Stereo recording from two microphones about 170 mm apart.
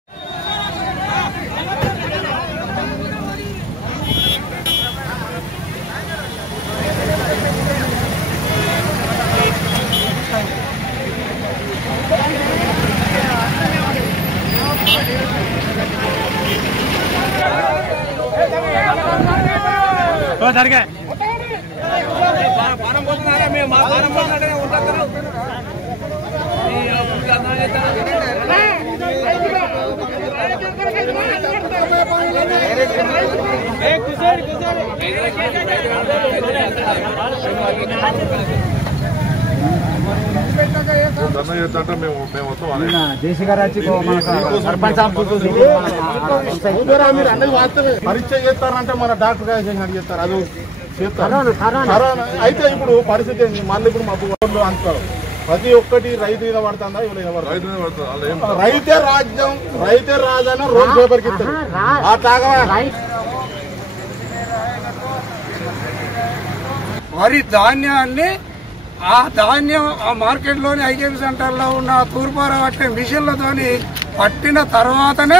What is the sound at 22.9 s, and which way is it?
Speech, 45° right (ahead or behind).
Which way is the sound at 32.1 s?
55° right (ahead or behind).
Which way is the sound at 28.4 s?
50° right (ahead or behind).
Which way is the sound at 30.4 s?
50° right (ahead or behind).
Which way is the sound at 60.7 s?
Centre (ahead or behind).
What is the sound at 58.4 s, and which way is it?
Speech, 10° left (ahead or behind).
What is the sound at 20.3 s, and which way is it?
Speech, 35° right (ahead or behind).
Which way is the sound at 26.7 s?
55° right (ahead or behind).